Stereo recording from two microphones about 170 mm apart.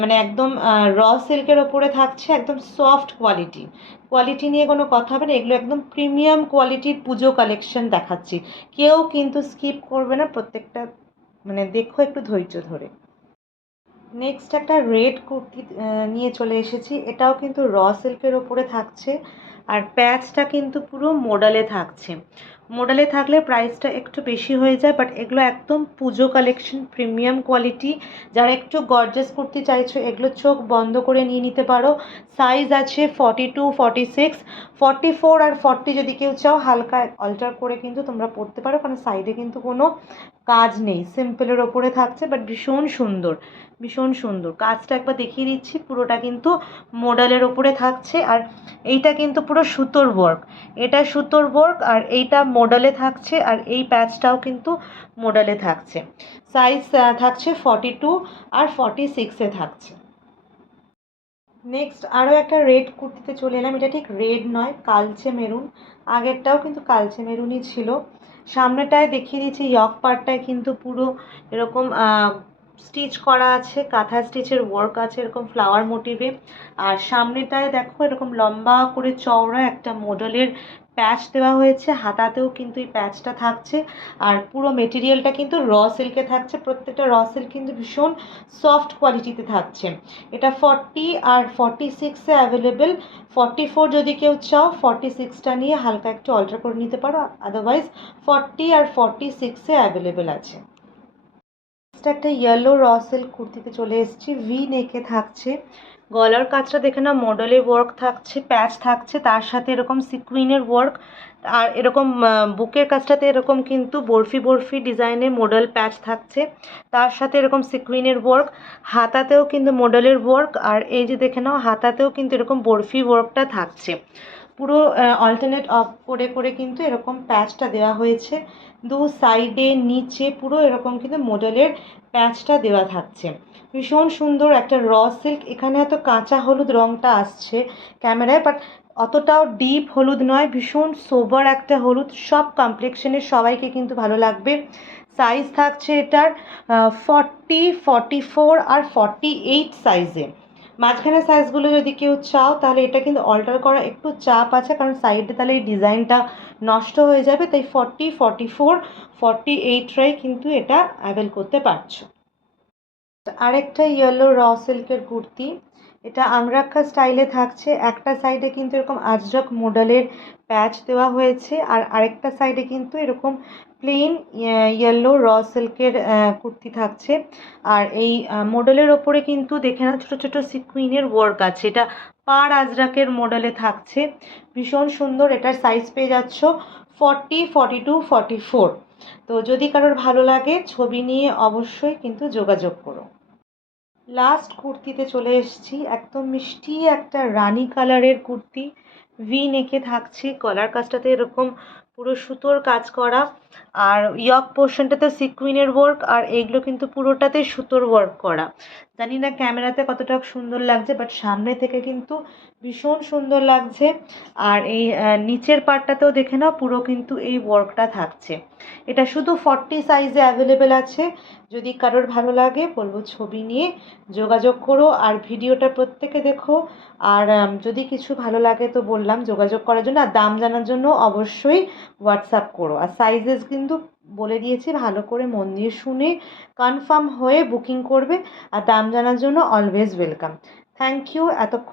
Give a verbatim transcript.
মানে একদম র সিল্কের ওপরে থাকছে, একদম সফট কোয়ালিটি। কোয়ালিটি নিয়ে কোনো কথা হবে না, এগুলো একদম প্রিমিয়াম কোয়ালিটির পুজো কালেকশন দেখাচ্ছি। কেউ কিন্তু স্কিপ করবে না, প্রত্যেকটা মানে দেখো একটু ধৈর্য ধরে। নেক্সট একটা রেড কুর্তি নিয়ে চলে এসেছি, এটাও কিন্তু র সিল্কের ওপরে থাকছে, আর প্যাচটা কিন্তু পুরো মডেলে থাকছে। মডেলে থাকলে প্রাইসটা একটু বেশি হয়ে যায়, বাট এগুলো একদম পুজো কালেকশন, প্রিমিয়াম কোয়ালিটি। যারা একটু গর্জাস কুর্তি চাইছো এগুলো চোখ বন্ধ করে নিয়ে নিতে পারো। সাইজ আছে forty two, forty six, forty four আর ফর্টি যদি কেউ চাও হালকা অল্টার করে কিন্তু তোমরা পরতে পারো, কারণ সাইডে কিন্তু কোনো কাজ নেই, সিম্পলের ওপরে থাকছে, বাট ভীষণ সুন্দর, ভীষণ সুন্দর। কাজটা একবার দেখিয়ে দিচ্ছি, পুরোটা কিন্তু মডেলের ওপরে থাকছে, আর এইটা কিন্তু পুরো সুতোর ওয়ার্ক, এটা সুতোর ওয়ার্ক, আর এইটা মডেলে থাকছে, আর এই প্যাচটাও কিন্তু মডেলে থাকছে। সাইজ থাকছে ফর্টি টু আর ফর্টি সিক্সে থাকছে। নেক্সট আরও একটা রেড কুর্তিতে চলে এলাম, এটা ঠিক রেড নয়, কালচে মেরুন। আগেরটাও কিন্তু কালচে মেরুনই ছিল। সামনেটায় দেখিয়ে দিচ্ছি, ইয়ক পার্টটায় কিন্তু পুরো এরকম স্টিচ করা আছে, কাঁথা স্টিচের ওয়ার্ক আছে এরকম ফ্লাওয়ার মোটিভে। আর সামনেটায় দেখো এরকম লম্বা করে চওড়া একটা মডেলের প্যাচ দেওয়া হয়েছে, হাতাতেও কিন্তু এই প্যাচটা থাকছে, আর পুরো মেটেরিয়ালটা কিন্তু র সিল্কে থাকছে। প্রত্যেকটা র সিল্ক কিন্তু ভীষণ সফট কোয়ালিটিতে থাকছে। এটা ফর্টি আর ফর্টি সিক্সে অ্যাভেলেবেল। ফর্টি ফোর যদি কেউ চাও ফর্টি সিক্সটা নিয়ে হালকা একটু অল্টার করে নিতে পারো, আদারওয়াইজ ফর্টি আর ফর্টি সিক্সে অ্যাভেলেবেল আছে। একটা ইয়েলো র সিল্ক কুর্তিতে চলে এসেছি, ভি নেকে থাকছে। গলার কাজটা দেখে না, মডেলে ওয়ার্ক থাকছে, প্যাচ থাকছে, তার সাথে এরকম সিকুইনের ওয়ার্ক, আর এরকম বুকের কাজটাতে এরকম কিন্তু বরফি বরফি ডিজাইনের মডেল প্যাচ থাকছে, তার সাথে এরকম সিকুইনের ওয়ার্ক। হাতাতেও কিন্তু মডেলের ওয়ার্ক, আর এই যে দেখে নাও হাতাতেও কিন্তু এরকম বরফি ওয়ার্কটা থাকছে। পুরো অল্টারনেট অফ করে করে কিন্তু এরকম প্যাচটা দেওয়া হয়েছে, দু সাইডে নিচে পুরো এরকম কিন্তু মডেলের প্যাচটা দেওয়া থাকছে। ভীষণ সুন্দর একটা র সিল্ক। এখানে এত কাঁচা হলুদ রঙটা আসছে ক্যামেরায়, বাট অতটাও ডিপ হলুদ নয়, ভীষণ সোবার একটা হলুদ, সব কমপ্লেক্সনের সবাইকে কিন্তু ভালো লাগবে। সাইজ থাকছে এটার ফর্টি, ফর্টি ফোর আর ফর্টি এইট সাইজে। মাঝখানে সাইজগুলো যদি কেউ চাও তাহলে এটা কিন্তু অল্টার করা একটু চাপ আছে, কারণ সাইডে তাহলে এই ডিজাইনটা নষ্ট হয়ে যাবে, তাই ফর্টি, ফর্টি ফোর, ফর্টি এইটরাই কিন্তু এটা অ্যাভেল করতে পারছো। আরেকটা ইয়েলো র সিল্কের কুর্তি, এটা আংরাক্ষা স্টাইলে থাকছে। একটা সাইডে কিন্তু এরকম আজরক মডেলের প্যাচ দেওয়া হয়েছে, আর আরেকটা সাইডে কিন্তু এরকম প্লেন ইয়েলো র সিল্কের কুর্তি থাকছে। আর এই মডেলের ওপরে কিন্তু দেখে না ছোটো ছোটো সিকুইনের ওয়ার্ক আছে, এটা পার আজরাকের মডেলে থাকছে। ভীষণ সুন্দর। এটার সাইজ পেয়ে যাচ্ছ forty, forty two, forty four. তো যদি কারোর ভালো লাগে ছবি নিয়ে অবশ্যই কিন্তু যোগাযোগ করো। লাস্ট কুর্তিতে চলে এসেছি, একদম মিষ্টি একটা রানী কালারের কুর্তি, ভি নেকে থাকছে। গলার কাজটাতে এরকম পুরো সুতোর কাজ করা, আর ইয়ক পোর্শনটাতে সিকুইনের ওয়ার্ক, আর এইগুলো কিন্তু পুরোটাতে সুতোর ওয়ার্ক করা। জানি না ক্যামেরাতে কতটা সুন্দর লাগছে, বাট সামনে থেকে কিন্তু ভীষণ সুন্দর লাগছে। আর এই নিচের পার্টটাতেও দেখে নাও পুরো কিন্তু এই ওয়ার্কটা থাকছে। এটা শুধু ফর্টি সাইজে অ্যাভেলেবেল আছে। যদি কারোর ভালো লাগে বলবো ছবি নিয়ে যোগাযোগ করো, আর ভিডিওটা প্রত্যেকে দেখো। আর যদি কিছু ভালো লাগে তো বললাম যোগাযোগ করার জন্য, আর দাম জানার জন্য অবশ্যই হোয়াটসঅ্যাপ করো। আর সাইজেস কিন্তু বলে দিয়েছি, ভালো করে মন দিয়ে শুনে কনফার্ম হয়ে বুকিং করবে। আর দাম জানার জন্য অলওয়েজ ওয়েলকাম। Thank you. এত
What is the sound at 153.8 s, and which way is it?
A woman's voice, 30° left (ahead or behind).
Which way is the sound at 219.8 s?
20° left (ahead or behind).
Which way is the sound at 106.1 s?
5° left (ahead or behind).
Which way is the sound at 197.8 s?
10° left (ahead or behind).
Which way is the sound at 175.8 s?
20° left (ahead or behind).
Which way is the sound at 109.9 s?
10° left (ahead or behind).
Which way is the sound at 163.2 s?
30° left (ahead or behind).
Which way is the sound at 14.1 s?
25° left (ahead or behind).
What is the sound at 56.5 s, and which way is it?
A woman's voice, 25° left (ahead or behind).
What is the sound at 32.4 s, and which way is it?
A woman's voice, 5° left (ahead or behind).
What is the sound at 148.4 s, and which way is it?
Speech, 15° left (ahead or behind).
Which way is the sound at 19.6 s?
15° left (ahead or behind).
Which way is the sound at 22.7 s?
10° left (ahead or behind).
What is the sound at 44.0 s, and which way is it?
Speech, 15° left (ahead or behind).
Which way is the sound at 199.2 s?
15° left (ahead or behind).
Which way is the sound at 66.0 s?
30° left (ahead or behind).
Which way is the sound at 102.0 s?
30° left (ahead or behind).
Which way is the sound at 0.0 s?
40° left (ahead or behind).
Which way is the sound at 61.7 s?
35° left (ahead or behind).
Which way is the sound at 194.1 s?
30° left (ahead or behind).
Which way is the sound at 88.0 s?
35° left (ahead or behind).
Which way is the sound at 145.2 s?
5° left (ahead or behind).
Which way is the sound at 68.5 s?
15° left (ahead or behind).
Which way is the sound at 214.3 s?
15° left (ahead or behind).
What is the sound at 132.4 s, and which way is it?
Speech, 40° left (ahead or behind).